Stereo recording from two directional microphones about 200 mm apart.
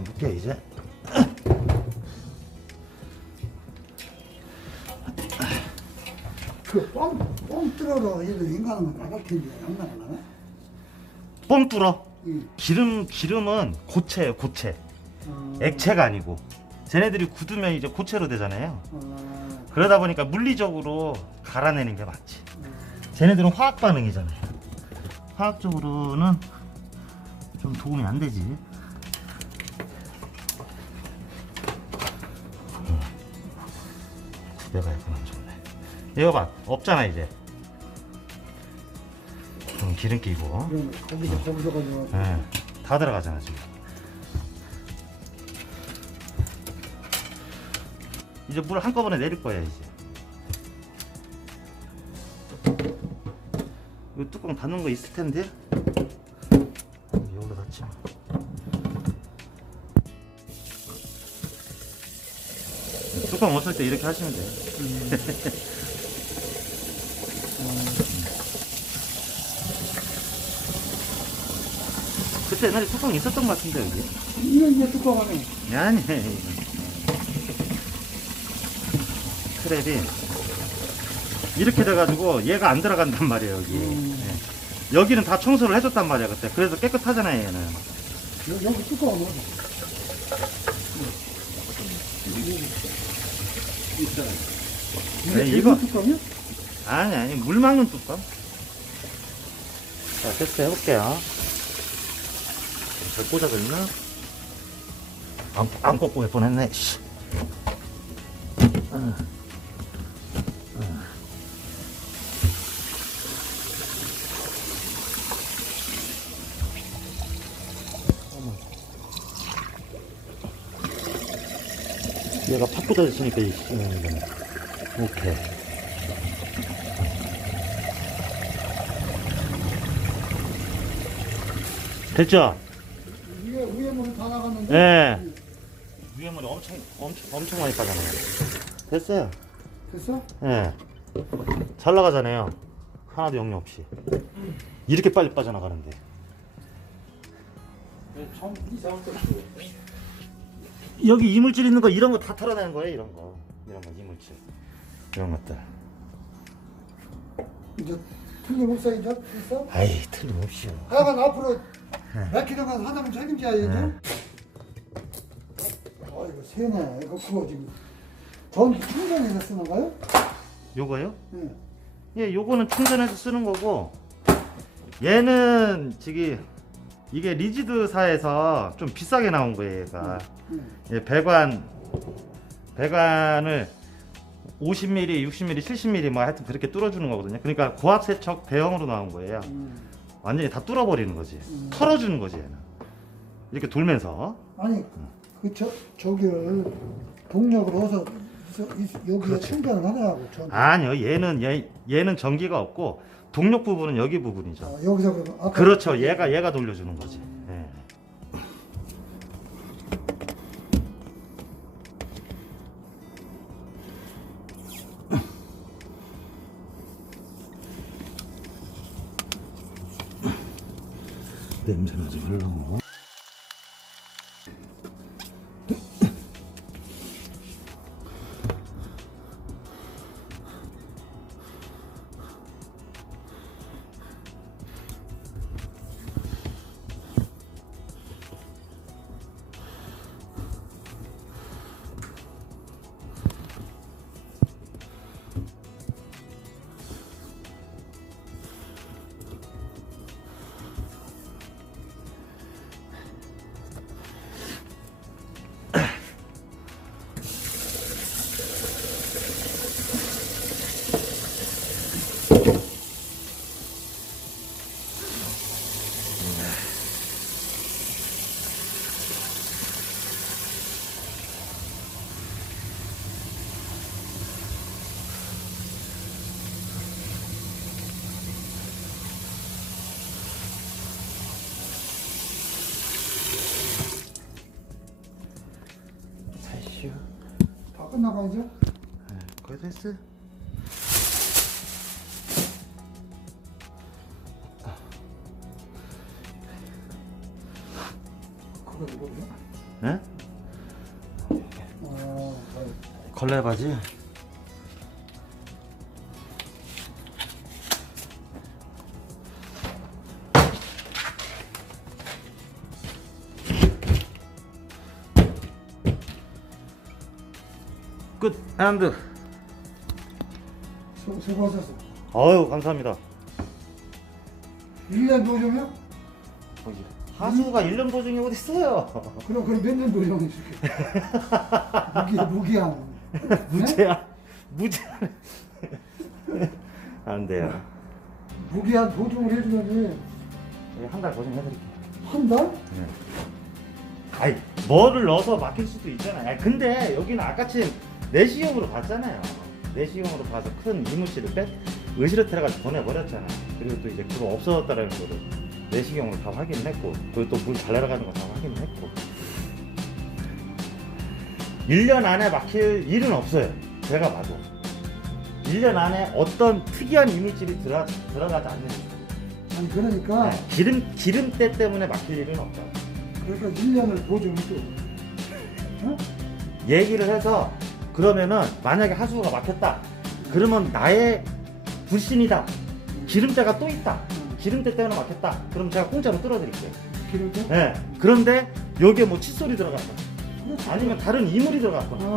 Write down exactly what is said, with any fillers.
이렇게 이제 그 뻥, 뻥 뚫어도 얘도 인간은 나갈텐데 안 나가나? 뻥 뚫어? 응. 기름, 기름은 고체예요, 고체. 어... 액체가 아니고. 쟤네들이 굳으면 이제 고체로 되잖아요. 어... 그러다 보니까 물리적으로 갈아내는 게 맞지. 어... 쟤네들은 화학 반응이잖아요. 화학적으로는 좀 도움이 안 되지. 구대가 약간 좋네. 이거 봐, 없잖아 이제. 음, 기름기고. 거기서 어. 거기서 가지고. 네, 다 들어가잖아 지금. 이제 물 한꺼번에 내릴 거야 이제. 이 뚜껑 닫는 거 있을 텐데. 이걸로 닫지. 뚜껑 없을 때 이렇게 하시면 돼요. 음. 그때 옛날에 뚜껑 있었던 것 같은데 여기. 이거 이제 뚜껑 안에. 아니. 크랩이 이렇게 돼가지고 얘가 안 들어간단 말이에요 여기. 음. 네. 여기는 다 청소를 해줬단 말이야 그때. 그래서 깨끗하잖아요 얘는. 여기, 여기 뚜껑 어디? 네, 이거 뚜껑이요? 아니 아니 물 막는 뚜껑. 자 테스트 해볼게요. 잘 꽂아졌나? 안, 안 꽂고 할 뻔했네. 어. 어. 얘가 팍 꽂아졌으니까 오케이. 됐죠? 위에, 위에 물이 다 나갔는데? 네. 위에 물이 엄청, 엄청, 엄청 많이 빠져나가요. 됐어요. 됐어? 네. 잘 나가잖아요. 하나도 역류 없이. 이렇게 빨리 빠져나가는데. 여기 이물질 있는 거 이런 거 다 털어내는 거예요. 이런 거. 이런 거 이물질. 이런 것들. 이제 틀림없어 이제? 됐어? 아이 틀림없이요. 하여간 앞으로 맥히던가 하나만 책임져야지. 네. 어 이거 새네. 이거 그거 지금 전기 충전해서 쓰는 거요? 요거요? 네. 예, 요거는 충전해서 쓰는 거고 얘는 저기 이게 리지드사에서 좀 비싸게 나온 거예요 얘가. 네. 예, 배관 배관을 오십 밀리미터, 육십 밀리미터, 칠십 밀리미터 뭐 하여튼 그렇게 뚫어주는 거거든요. 그러니까 고압 세척 대형으로 나온 거예요. 음. 완전히 다 뚫어버리는 거지. 음. 털어주는 거지 얘는. 이렇게 돌면서. 아니 음. 그 저 저기를 동력으로 해서 여기에 충전을 하더라고. 아니요, 얘는 얘 얘는 전기가 없고 동력 부분은 여기 부분이죠. 아, 여기서 그러면 그렇죠. 얘가 얘가 돌려주는 거지. 네. 냄새 나지 말라고. 다 끝나가 이제? 네, 거의 됐어. 그거 뭐야? 네? 어, 걸레 바지. 끝! 핸드! 수, 수고하셨어. 아유, 감사합니다. 일 년 도중이요? 하수가 일 년 도중이 어디 있어요? 그럼, 그럼 몇 년 도중이 있을게? 무기, 무기한. 무제한. 무제한. 안 돼요. 무기한 도중을 해주더니. 한 달 도중 해드릴게요. 한 달? 네. 아이, 뭐를 넣어서 막힐 수도 있잖아요. 아니, 근데 여기는 아까쯤 내시용으로 갔잖아요. 내시용으로 가서 큰 이물질을 뺐, 의시르테라가 보내버렸잖아요. 그리고 또 이제 그거 없어졌다라는 거를 내시경으로 다 확인했고, 그리고 또 물 잘 내려가는 거 다 확인했고. 일 년 안에 막힐 일은 없어요. 제가 봐도. 일 년 안에 어떤 특이한 이물질이 들어, 들어가지 않는 이상. 아니, 그러니까. 네, 기름, 기름때 때문에 막힐 일은 없다. 그러니까 일 년을 보증해줘. 어? 얘기를 해서, 그러면은 만약에 하수구가 막혔다 그러면 나의 불신이다, 기름때가 또 있다, 기름때 때문에 막혔다, 그럼 제가 공짜로 뚫어드릴게요. 기름때? 네. 그런데 여기에 뭐 칫솔이 들어갔거나 아니면 다른 이물이 들어갔거나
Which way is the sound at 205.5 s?
Centre (ahead or behind).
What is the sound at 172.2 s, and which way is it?
Speech, centre (ahead or behind).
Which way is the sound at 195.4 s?
45° right (ahead or behind).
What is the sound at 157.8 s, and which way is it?
Speech, centre (ahead or behind).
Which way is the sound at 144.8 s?
15° right (ahead or behind).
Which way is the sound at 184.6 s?
Centre (ahead or behind).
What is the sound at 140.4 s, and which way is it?
Speech, 10° right (ahead or behind).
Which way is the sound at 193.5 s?
Centre (ahead or behind).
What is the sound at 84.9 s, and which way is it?
Speech, centre (ahead or behind).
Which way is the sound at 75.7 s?
Centre (ahead or behind).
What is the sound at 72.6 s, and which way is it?
Speech, centre (ahead or behind).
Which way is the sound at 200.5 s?
Centre (ahead or behind).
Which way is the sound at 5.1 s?
Centre (ahead or behind).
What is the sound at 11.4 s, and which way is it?
Speech, centre (ahead or behind).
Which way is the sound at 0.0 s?
Centre (ahead or behind).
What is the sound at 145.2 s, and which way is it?
A man's voice, 30° right (ahead or behind).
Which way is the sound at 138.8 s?
20° right (ahead or behind).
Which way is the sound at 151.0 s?
20° right (ahead or behind).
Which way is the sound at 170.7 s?
Centre (ahead or behind).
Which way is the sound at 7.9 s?
Centre (ahead or behind).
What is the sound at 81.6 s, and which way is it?
Speech, centre (ahead or behind).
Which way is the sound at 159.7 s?
30° right (ahead or behind).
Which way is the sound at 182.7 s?
Centre (ahead or behind).